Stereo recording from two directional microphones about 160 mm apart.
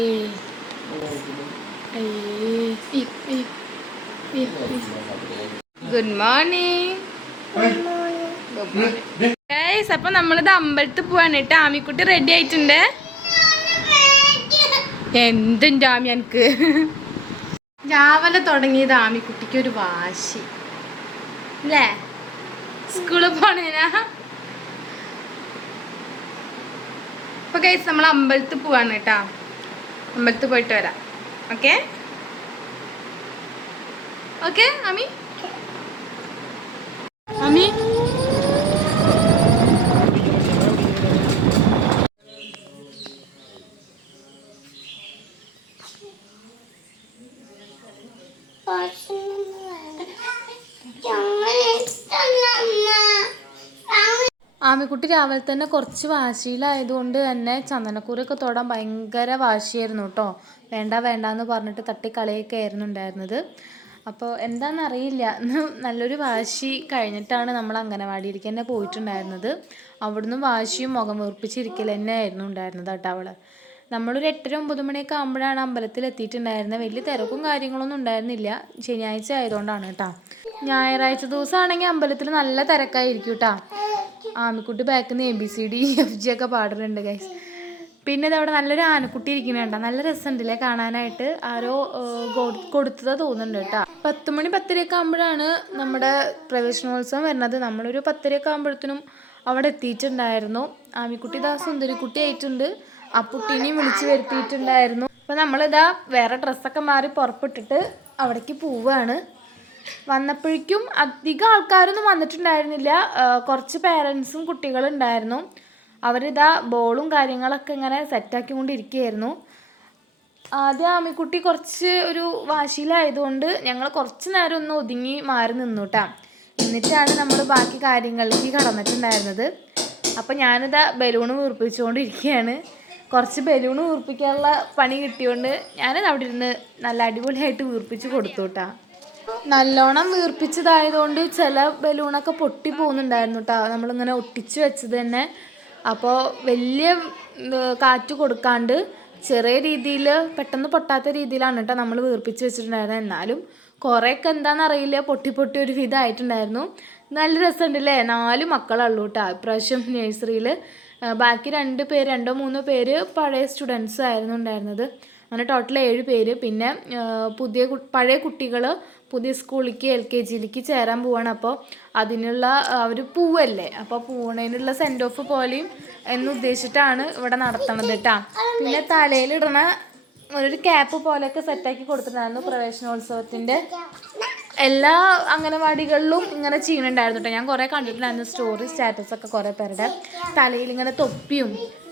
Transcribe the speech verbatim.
Eh. Eh. Eh. Eh. Eh. Good morning. Good morning. Good morning. Guys, appo nammal idu ambalthu povana etta Aamikutti ready aayittunde. Endum Jaami anku. രാവിലെ തുടങ്ങിയത് ആമിക്കുട്ടിക്ക് ഒരു വാശി അല്ലേ സ്കൂളിൽ പോണേനാ. അപ്പൊ guys നമ്മൾ അമ്പലത്തിൽ പോവാണ് കേട്ടാ. അമ്പലത്തിൽ പോയിട്ട് വരാം. ഓക്കെ ഓക്കെ അമ്മി അമ്മി ആമിക്കുട്ടി രാവിലെ തന്നെ കുറച്ച് വാശിയിലായതുകൊണ്ട് തന്നെ ചന്ദനക്കൂരൊക്കെ തൊടാൻ ഭയങ്കര വാശിയായിരുന്നു കേട്ടോ. വേണ്ട വേണ്ട എന്ന് പറഞ്ഞിട്ട് തട്ടി കളിയൊക്കെ ആയിരുന്നു ഉണ്ടായിരുന്നത്. അപ്പോൾ എന്താണെന്നറിയില്ല, നല്ലൊരു വാശി കഴിഞ്ഞിട്ടാണ് നമ്മൾ അംഗനവാടിയിലേക്ക് തന്നെ പോയിട്ടുണ്ടായിരുന്നത്. അവിടുന്ന് വാശിയും മുഖം വീർപ്പിച്ചിരിക്കൽ തന്നെ ആയിരുന്നു ഉണ്ടായിരുന്നത് കേട്ടോ. അവൾ നമ്മളൊരു എട്ടര ഒമ്പത് മണിയൊക്കെ ആകുമ്പോഴാണ് അമ്പലത്തിൽ എത്തിയിട്ടുണ്ടായിരുന്നത്. വലിയ തിരക്കും കാര്യങ്ങളൊന്നും ഉണ്ടായിരുന്നില്ല. ശനിയാഴ്ച ആയതുകൊണ്ടാണ് കേട്ടോ. ഞായറാഴ്ച ദിവസമാണെങ്കിൽ അമ്പലത്തിൽ നല്ല തിരക്കായിരിക്കും കേട്ടോ. ആമിക്കുട്ടി ബാക്കിൽ നിന്ന് A B C D F G ഒക്കെ പാടുന്നുണ്ട് ഗൈസ്. പിന്നെ ഇതവിടെ നല്ലൊരു ആനക്കുട്ടി ഇരിക്കുന്നുണ്ടോ, നല്ല രസമുണ്ടല്ലേ കാണാനായിട്ട്. ആരോ കൊടുത്തതാ തോന്നുന്നുണ്ട് കേട്ടോ. പത്ത് മണി പത്തരയൊക്കെ ആകുമ്പോഴാണ് നമ്മുടെ പ്രവേശനോത്സവം വരുന്നത്. നമ്മളൊരു പത്തരയൊക്കെ ആകുമ്പോഴത്തേനും അവിടെ എത്തിയിട്ടുണ്ടായിരുന്നു. ആമിക്കുട്ടി ഇതാ സുന്ദരിക്കുട്ടി ആയിട്ടുണ്ട്. അപ്പുട്ടീനെയും വിളിച്ച് വരുത്തിയിട്ടുണ്ടായിരുന്നു. അപ്പം നമ്മളിതാ വേറെ ഡ്രസ്സൊക്കെ മാറി പുറപ്പെട്ടിട്ട് അവിടേക്ക് പോവുകയാണ്. വന്നപ്പോഴേക്കും അധികം ആൾക്കാരൊന്നും വന്നിട്ടുണ്ടായിരുന്നില്ല. കുറച്ച് പേരൻസും കുട്ടികളുണ്ടായിരുന്നു. അവരിതാ ബോളും കാര്യങ്ങളൊക്കെ ഇങ്ങനെ സെറ്റാക്കി കൊണ്ടിരിക്കുകയായിരുന്നു. ആദ്യം ആമിക്കുട്ടി കുറച്ച് ഒരു വാശിയിലായതുകൊണ്ട് ഞങ്ങൾ കുറച്ച് നേരം ഒന്ന് ഒതുങ്ങി മാറി നിന്നു കേട്ടോ. എന്നിട്ടാണ് നമ്മൾ ബാക്കി കാര്യങ്ങളിലേക്ക് കടന്നിട്ടുണ്ടായിരുന്നത്. അപ്പം ഞാനിതാ ബലൂണ് വീർപ്പിച്ചുകൊണ്ടിരിക്കുകയാണ്. കുറച്ച് ബലൂണ് വീർപ്പിക്കാനുള്ള പണി കിട്ടിയോണ്ട് ഞാനത് അവിടെ ഇരുന്ന് നല്ല അടിപൊളിയായിട്ട് വീർപ്പിച്ച് കൊടുത്തു കേട്ടോ. നല്ലോണം വീർപ്പിച്ചതായതുകൊണ്ട് ചില ബലൂണൊക്കെ പൊട്ടി പോകുന്നുണ്ടായിരുന്നു കേട്ടോ. നമ്മളിങ്ങനെ ഒട്ടിച്ച് വെച്ചത് തന്നെ. അപ്പോൾ വലിയ കാറ്റ് കൊടുക്കാണ്ട് ചെറിയ രീതിയിൽ പെട്ടെന്ന് പൊട്ടാത്ത രീതിയിലാണ് കേട്ടോ നമ്മൾ വീർപ്പിച്ച് വെച്ചിട്ടുണ്ടായിരുന്നത്. എന്നാലും കുറേയൊക്കെ എന്താണെന്നറിയില്ല പൊട്ടി പൊട്ടി ഒരു വിധമായിട്ടുണ്ടായിരുന്നു. നല്ല രസമുണ്ടല്ലേ. നാല് മക്കളുള്ളൂ കേട്ടോ ഇപ്രാവശ്യം നഴ്സറിയിൽ. ബാക്കി രണ്ട് പേര് രണ്ടോ മൂന്നോ പേര് പഴയ സ്റ്റുഡൻസ് ആയിരുന്നു ഉണ്ടായിരുന്നത്. അങ്ങനെ ടോട്ടൽ ഏഴ് പേര്. പിന്നെ പുതിയ പഴയ കുട്ടികൾ പുതിയ സ്കൂളിലേക്ക് എൽ കെ ജിയിലേക്ക് ചേരാൻ പോവാണ്. അപ്പോൾ അതിനുള്ള അവർ പൂവല്ലേ, അപ്പോൾ പൂവണതിനുള്ള സെൻഡ് ഓഫ് പോലെയും എന്നുദ്ദേശിച്ചിട്ടാണ് ഇവിടെ നടത്തണത് കേട്ടോ. പിന്നെ തലയിലിടണ ഒരു ക്യാപ്പ് പോലെയൊക്കെ സെറ്റാക്കി കൊടുത്തിട്ടുണ്ടായിരുന്നു. പ്രവേശനോത്സവത്തിൻ്റെ എല്ലാ അംഗനവാടികളിലും ഇങ്ങനെ ചെയ്യുന്നുണ്ടായിരുന്നു കേട്ടോ. ഞാൻ കുറേ കണ്ടിട്ടുണ്ടായിരുന്നു സ്റ്റോറി സ്റ്റാറ്റസൊക്കെ കുറേ പേരുടെ തലയിൽ ഇങ്ങനെ തൊപ്പിയും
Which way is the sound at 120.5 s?
20° right (ahead or behind).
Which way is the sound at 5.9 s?
5° left (ahead or behind).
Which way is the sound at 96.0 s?
20° right (ahead or behind).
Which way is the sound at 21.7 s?
5° right (ahead or behind).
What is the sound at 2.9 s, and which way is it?
A woman's voice, centre (ahead or behind).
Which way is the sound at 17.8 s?
Centre (ahead or behind).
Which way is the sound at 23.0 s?
Centre (ahead or behind).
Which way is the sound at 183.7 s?
5° right (ahead or behind).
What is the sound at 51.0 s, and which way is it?
Child singing, 30° left (ahead or behind).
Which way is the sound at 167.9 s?
20° right (ahead or behind).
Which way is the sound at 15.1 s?
Centre (ahead or behind).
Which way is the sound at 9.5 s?
Centre (ahead or behind).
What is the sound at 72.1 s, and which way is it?
A woman's voice, 15° right (ahead or behind).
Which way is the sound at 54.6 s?
30° right (ahead or behind).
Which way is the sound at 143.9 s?
10° right (ahead or behind).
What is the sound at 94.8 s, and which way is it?
A woman's voice, 30° right (ahead or behind).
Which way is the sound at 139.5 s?
25° right (ahead or behind).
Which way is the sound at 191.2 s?
10° left (ahead or behind).